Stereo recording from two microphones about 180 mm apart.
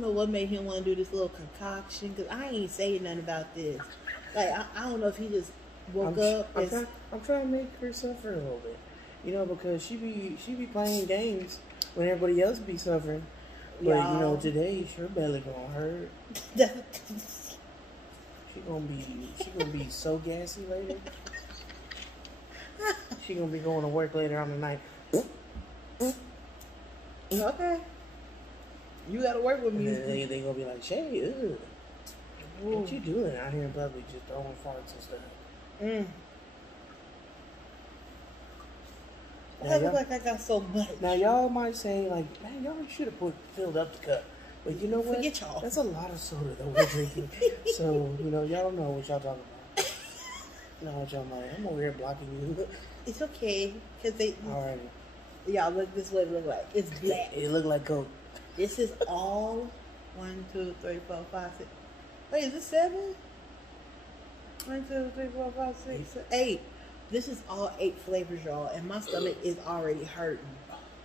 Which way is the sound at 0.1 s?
5° right (ahead or behind).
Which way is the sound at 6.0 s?
15° left (ahead or behind).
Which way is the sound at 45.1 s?
5° right (ahead or behind).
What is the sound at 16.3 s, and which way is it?
A man's voice, 5° right (ahead or behind).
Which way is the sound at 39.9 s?
5° right (ahead or behind).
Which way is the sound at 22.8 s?
10° right (ahead or behind).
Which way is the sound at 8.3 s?
15° left (ahead or behind).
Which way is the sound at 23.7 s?
15° left (ahead or behind).